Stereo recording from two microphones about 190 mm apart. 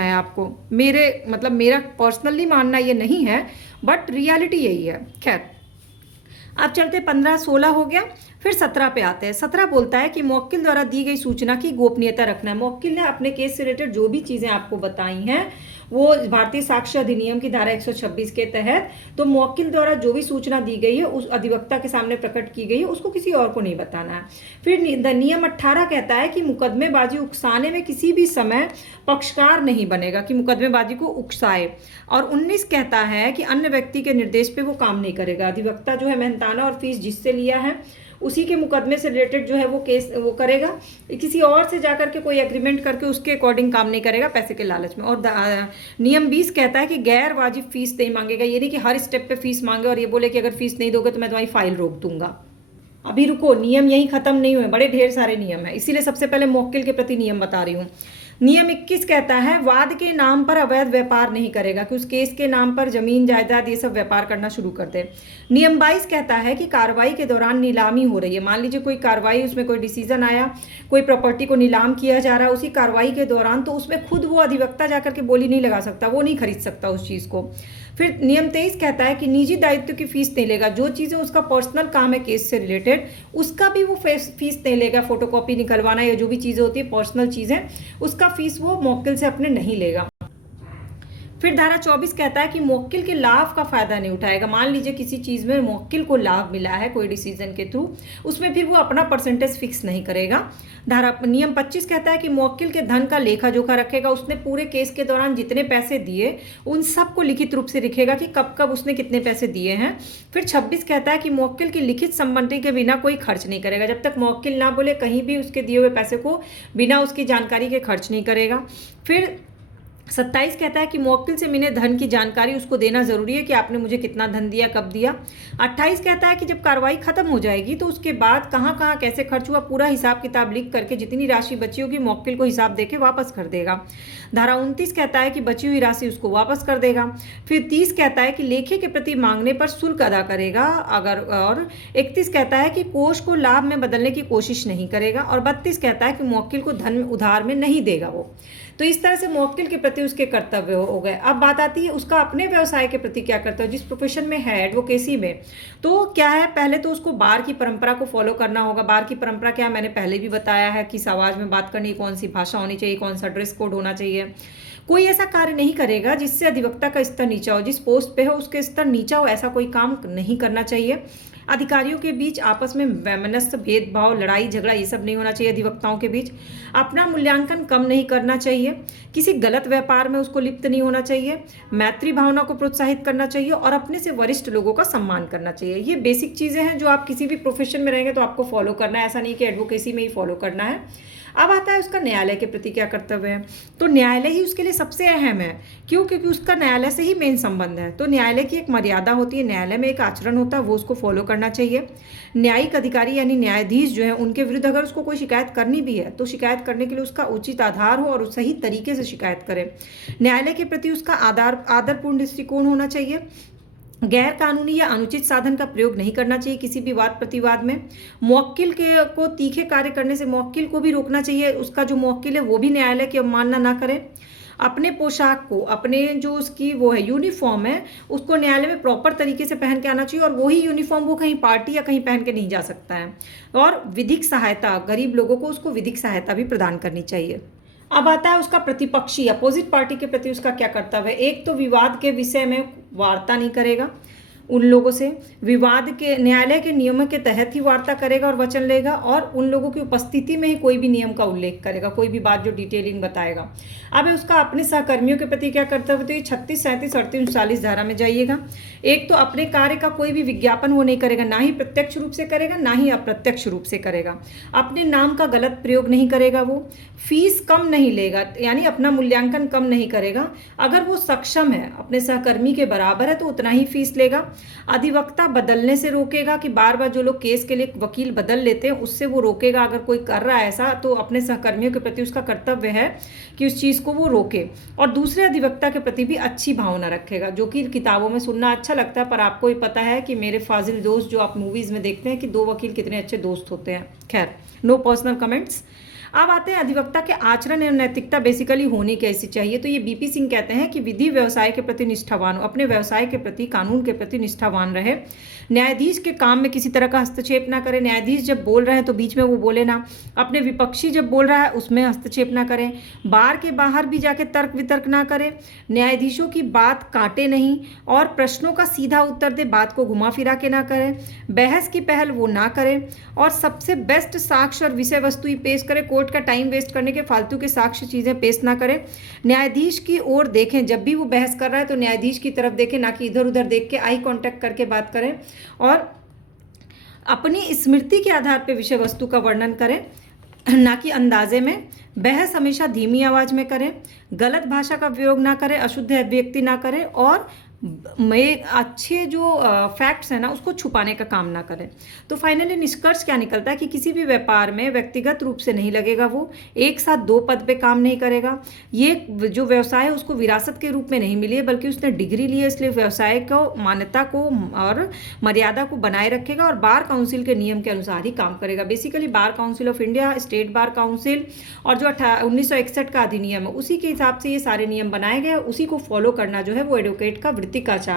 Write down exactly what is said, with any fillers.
है आपको, मेरे मतलब मेरा पर्सनली मानना ये नहीं है, बट रियलिटी यही है। खैर अब चलते पंद्रह सोलह हो गया, फिर सत्रह पे आते हैं। सत्रह बोलता है कि मुवक्किल द्वारा दी गई सूचना की गोपनीयता रखना है। मुवक्किल ने अपने केस से रिलेटेड जो भी चीज़ें आपको बताई हैं वो भारतीय साक्ष्य अधिनियम की धारा एक सौ छब्बीस के तहत, तो मुवक्किल द्वारा जो भी सूचना दी गई है उस अधिवक्ता के सामने प्रकट की गई है उसको किसी और को नहीं बताना है। फिर नियम अट्ठारह कहता है कि मुकदमेबाजी उकसाने में किसी भी समय पक्षकार नहीं बनेगा, कि मुकदमेबाजी को उकसाए। और उन्नीस कहता है कि अन्य व्यक्ति के निर्देश पे वो काम नहीं करेगा। अधिवक्ता जो है मेहनताना और फीस जिससे लिया है उसी के मुकदमे से रिलेटेड जो है वो केस वो करेगा, किसी और से जाकर के कोई एग्रीमेंट करके उसके अकॉर्डिंग काम नहीं करेगा पैसे के लालच में। और नियम बीस कहता है कि गैर वाजिब फीस नहीं मांगेगा। ये नहीं कि हर स्टेप पे फीस मांगे और ये बोले कि अगर फीस नहीं दोगे तो मैं तुम्हारी फाइल रोक दूंगा। अभी रुको, नियम यही खत्म नहीं हुए, बड़े ढेर सारे नियम है, इसीलिए सबसे पहले मुवक्किल के प्रति नियम बता रही हूँ। नियम इक्कीस कहता है वाद के नाम पर अवैध व्यापार नहीं करेगा, कि उस केस के नाम पर जमीन जायदाद ये सब व्यापार करना शुरू कर दे। नियम बाईस कहता है कि कार्रवाई के दौरान नीलामी हो रही है, मान लीजिए कोई कार्रवाई, उसमें कोई डिसीजन आया, कोई प्रॉपर्टी को नीलाम किया जा रहा है उसी कार्रवाई के दौरान, तो उसमें खुद वो अधिवक्ता जाकर के बोली नहीं लगा सकता, वो नहीं खरीद सकता उस चीज़ को। फिर नियम तेईस कहता है कि निजी दायित्व की फीस नहीं लेगा, जो चीज़ें उसका पर्सनल काम है केस से रिलेटेड उसका भी वो फीस नहीं लेगा, फोटोकॉपी निकलवाना या जो भी चीज़ें होती है पर्सनल चीज़ें उसका फीस वो मुवक्किल से अपने नहीं लेगा। फिर धारा चौबीस कहता है कि मुवक्किल के लाभ का फायदा नहीं उठाएगा। मान लीजिए किसी चीज़ में मुवक्किल को लाभ मिला है कोई डिसीजन के थ्रू, उसमें फिर वो अपना परसेंटेज फिक्स नहीं करेगा। धारा नियम पच्चीस कहता है कि मुवक्किल के धन का लेखा जोखा रखेगा, उसने पूरे केस के दौरान जितने पैसे दिए उन सबको लिखित रूप से लिखेगा कि कब कब उसने कितने पैसे दिए हैं। फिर छब्बीस कहता है कि मुवक्किल की लिखित सम्मति के बिना कोई खर्च नहीं करेगा, जब तक मुवक्किल ना बोले कहीं भी उसके दिए हुए पैसे को बिना उसकी जानकारी के खर्च नहीं करेगा। फिर सत्ताईस कहता है कि मुवक्किल से मिले धन की जानकारी उसको देना ज़रूरी है कि आपने मुझे कितना धन दिया, कब दिया। अट्ठाईस कहता है कि जब कार्रवाई खत्म हो जाएगी तो उसके बाद कहाँ कहाँ कैसे खर्च हुआ पूरा हिसाब किताब लिख करके जितनी राशि बची होगी मुवक्किल को हिसाब देके वापस कर देगा। धारा उनतीस कहता है कि बची हुई राशि उसको वापस कर देगा। फिर तीस कहता है कि लेखे के प्रति मांगने पर शुल्क अदा करेगा अगर, और इकतीस कहता है कि कोष को लाभ में बदलने की कोशिश नहीं करेगा, और बत्तीस कहता है कि मुवक्किल को धन उधार में नहीं देगा वो। तो इस तरह से मुवक्किल के प्रति उसके कर्तव्य हो गए। अब बात आती है उसका अपने व्यवसाय के प्रति क्या करता है, जिस प्रोफेशन में है एडवोकेसी में, तो क्या है, पहले तो उसको बार की परंपरा को फॉलो करना होगा। बार की परंपरा क्या, मैंने पहले भी बताया है, किस आवाज़ में बात करनी, कौन सी भाषा होनी चाहिए, कौन सा ड्रेस कोड होना चाहिए। कोई ऐसा कार्य नहीं करेगा जिससे अधिवक्ता का स्तर नीचा हो, जिस पोस्ट पे हो उसके स्तर नीचा हो, ऐसा कोई काम नहीं करना चाहिए। अधिकारियों के बीच आपस में वैमनस्य, भेदभाव, लड़ाई झगड़ा ये सब नहीं होना चाहिए। अधिवक्ताओं के बीच अपना मूल्यांकन कम नहीं करना चाहिए, किसी गलत व्यापार में उसको लिप्त नहीं होना चाहिए, मैत्री भावना को प्रोत्साहित करना चाहिए और अपने से वरिष्ठ लोगों का सम्मान करना चाहिए। ये बेसिक चीज़ें हैं जो आप किसी भी प्रोफेशन में रहेंगे तो आपको फॉलो करना है, ऐसा नहीं कि एडवोकेसी में ही फॉलो करना है। अब आता है उसका न्यायालय के प्रति क्या कर्तव्य है। तो न्यायालय ही उसके लिए सबसे अहम है। क्यों? क्योंकि उसका न्यायालय से ही मेन संबंध है। तो न्यायालय की एक मर्यादा होती है, न्यायालय में एक आचरण होता है, वो उसको फॉलो करना चाहिए। न्यायिक अधिकारी यानी न्यायाधीश जो है उनके विरुद्ध अगर उसको कोई शिकायत करनी भी है तो शिकायत करने के लिए उसका उचित आधार हो और सही तरीके से शिकायत करे। न्यायालय के प्रति उसका आधार आदरपूर्ण दृष्टिकोण होना चाहिए। गैर कानूनी या अनुचित साधन का प्रयोग नहीं करना चाहिए किसी भी वाद प्रतिवाद में। मुवक्किल के को तीखे कार्य करने से मुवक्किल को भी रोकना चाहिए, उसका जो मुवक्किल है वो भी न्यायालय की अवमानना ना करे। अपने पोशाक को, अपने जो उसकी वो है यूनिफॉर्म है, उसको न्यायालय में प्रॉपर तरीके से पहन के आना चाहिए और वही यूनिफॉर्म वो कहीं पार्टी या कहीं पहन के नहीं जा सकता है। और विधिक सहायता, गरीब लोगों को उसको विधिक सहायता भी प्रदान करनी चाहिए। अब आता है उसका प्रतिपक्षी, अपोजिट पार्टी के प्रति उसका क्या कर्तव्य है। एक तो विवाद के विषय में वार्ता नहीं करेगा उन लोगों से, विवाद के न्यायालय के नियमों के तहत ही वार्ता करेगा और वचन लेगा और उन लोगों की उपस्थिति में ही कोई भी नियम का उल्लेख करेगा, कोई भी बात जो डिटेलिंग बताएगा। अब उसका अपने सहकर्मियों के प्रति क्या कर्तव्य, तो ये छत्तीस सैंतीस अड़तीस उनचालीस धारा में जाइएगा। एक तो अपने कार्य का कोई भी विज्ञापन वो नहीं करेगा, ना ही प्रत्यक्ष रूप से करेगा ना ही अप्रत्यक्ष रूप से करेगा। अपने नाम का गलत प्रयोग नहीं करेगा, वो फीस कम नहीं लेगा यानी अपना मूल्यांकन कम नहीं करेगा। अगर वो सक्षम है, अपने सहकर्मी के बराबर है तो उतना ही फीस लेगा। अधिवक्ता बदलने से रोकेगा कि बार बार जो लोग केस के लिए वकील बदल लेते हैं उससे वो रोकेगा। अगर कोई कर रहा है ऐसा तो अपने सहकर्मियों के प्रति उसका कर्तव्य है कि उस चीज़ को वो रोके। और दूसरे अधिवक्ता के प्रति भी अच्छी भावना रखेगा, जो कि किताबों में सुनना अच्छा लगता है, पर आपको ही पता है कि मेरे फाजिल दोस्त जो आप मूवीज़ में देखते हैं कि दो वकील कितने अच्छे दोस्त होते हैं। खैर, नो पर्सनल कमेंट्स। अब आते हैं अधिवक्ता के आचरण एवं नैतिकता बेसिकली होनी कैसी चाहिए। तो ये बीपी सिंह कहते हैं कि विधि व्यवसाय के प्रति निष्ठावान हो, अपने व्यवसाय के प्रति, कानून के प्रति निष्ठावान रहे। न्यायाधीश के काम में किसी तरह का हस्तक्षेप ना करें। न्यायाधीश जब बोल रहे हैं तो बीच में वो बोले ना। अपने विपक्षी जब बोल रहा है उसमें हस्तक्षेप ना करें। बार के बाहर भी जाके तर्क वितर्क ना करें। न्यायाधीशों की बात काटे नहीं और प्रश्नों का सीधा उत्तर दे, बात को घुमा फिरा के ना करें। बहस की पहल वो ना करें और सबसे बेस्ट साक्ष्य और विषय वस्तु ही पेश करें। कोर्ट का टाइम वेस्ट करने के फालतू के साक्ष्य चीज़ें पेश ना करें। न्यायाधीश की ओर देखें, जब भी वो बहस कर रहा है तो न्यायाधीश की तरफ देखें, ना कि इधर उधर देख के आई कांटेक्ट करके बात करें। और अपनी स्मृति के आधार पर विषय वस्तु का वर्णन करें, ना कि अंदाजे में। बहस हमेशा धीमी आवाज़ में करें। गलत भाषा का प्रयोग ना करें, अशुद्ध अभिव्यक्ति ना करें और में अच्छे जो फैक्ट्स हैं ना उसको छुपाने का काम ना करें। तो फाइनली निष्कर्ष क्या निकलता है कि किसी भी व्यापार में व्यक्तिगत रूप से नहीं लगेगा, वो एक साथ दो पद पे काम नहीं करेगा। ये जो व्यवसाय है उसको विरासत के रूप में नहीं मिली है, बल्कि उसने डिग्री ली है, इसलिए व्यवसाय को मान्यता को और मर्यादा को बनाए रखेगा और बार काउंसिल के नियम के अनुसार ही काम करेगा। Basically bar council of India, state bar council और जो अठा उन्नीस सौ इकसठ का अधिनियम है उसी के हिसाब से ये सारे नियम बनाए गए, उसी को फॉलो करना जो है वो एडवोकेट का वृत्ति का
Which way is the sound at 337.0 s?
55° right (ahead or behind).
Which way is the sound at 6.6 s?
55° right (ahead or behind).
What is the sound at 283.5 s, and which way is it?
A woman's voice, 55° right (ahead or behind).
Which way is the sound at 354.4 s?
55° right (ahead or behind).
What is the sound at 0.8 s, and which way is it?
A woman's voice, 55° right (ahead or behind).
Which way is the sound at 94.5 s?
45° right (ahead or behind).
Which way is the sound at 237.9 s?
35° right (ahead or behind).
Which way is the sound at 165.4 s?
50° right (ahead or behind).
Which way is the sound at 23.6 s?
40° right (ahead or behind).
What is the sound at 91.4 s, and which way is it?
A woman's voice, 55° right (ahead or behind).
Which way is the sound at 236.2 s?
55° right (ahead or behind).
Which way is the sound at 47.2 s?
55° right (ahead or behind).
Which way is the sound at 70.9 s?
45° right (ahead or behind).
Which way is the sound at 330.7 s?
50° right (ahead or behind).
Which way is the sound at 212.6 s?
55° right (ahead or behind).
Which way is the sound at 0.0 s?
55° right (ahead or behind).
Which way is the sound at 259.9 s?
45° right (ahead or behind).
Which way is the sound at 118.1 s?
60° right (ahead or behind).